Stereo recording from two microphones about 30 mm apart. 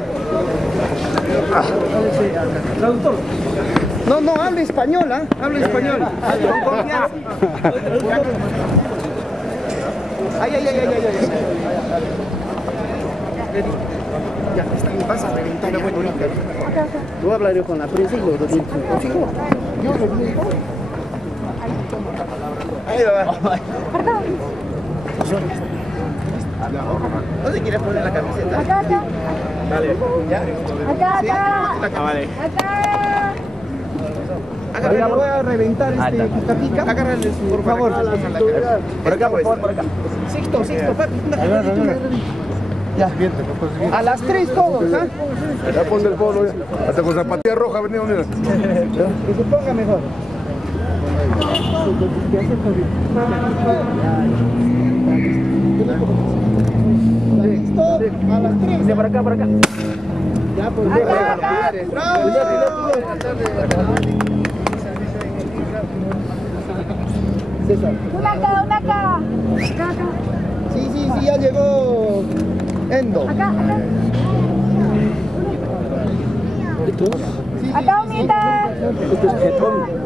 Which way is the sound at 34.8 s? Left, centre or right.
Centre.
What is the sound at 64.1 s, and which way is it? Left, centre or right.
Music, right.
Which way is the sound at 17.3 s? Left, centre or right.
Left.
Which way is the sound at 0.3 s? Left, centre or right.
Centre.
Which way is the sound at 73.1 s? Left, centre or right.
Centre.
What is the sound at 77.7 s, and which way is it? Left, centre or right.
Speech, right.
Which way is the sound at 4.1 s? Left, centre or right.
Centre.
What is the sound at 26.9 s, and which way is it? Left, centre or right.
Speech, centre.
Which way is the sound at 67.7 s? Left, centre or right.
Centre.